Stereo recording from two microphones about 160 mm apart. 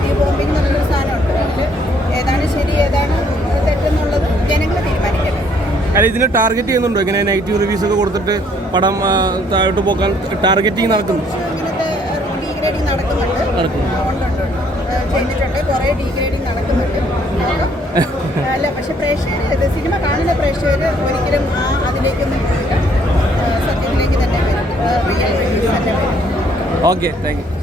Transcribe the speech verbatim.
ഈ ബോംബിംഗ് എന്നുള്ളൊരു സാധനമുണ്ട്. അതിൽ ഏതാണ് ശരി ഏതാണ് തെറ്റെന്നുള്ളത് ജനങ്ങൾ തീരുമാനിക്കണം. അല്ല, ഇതിനെ ടാർഗറ്റ് ചെയ്യുന്നുണ്ടോ? ഇങ്ങനെ നെഗറ്റീവ് റിവ്യൂസ് ഒക്കെ കൊടുത്തിട്ട് പടം താഴോട്ട് പോക്കാൻ ടാർഗറ്റിങ് നടക്കുന്നു? ഇങ്ങനത്തെ ഡീഗ്രേഡിങ് നടക്കുന്നുണ്ട്, ചെയ്തിട്ടുണ്ട്. കുറേ ഡീഗ്രേഡിങ് നടക്കുന്നുണ്ട്. അല്ല, പക്ഷെ പ്രേക്ഷകർ സിനിമ കാണുന്ന പ്രേക്ഷകർ ഒരിക്കലും ആ അതിലേക്കൊന്നും പോയില്ല, സത്യത്തിലേക്ക് തന്നെ വരും, റിയൽ റിവ്യൂസ് തന്നെ വരും. Okay, thank you.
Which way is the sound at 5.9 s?
15° right (ahead or behind).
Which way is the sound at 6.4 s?
20° right (ahead or behind).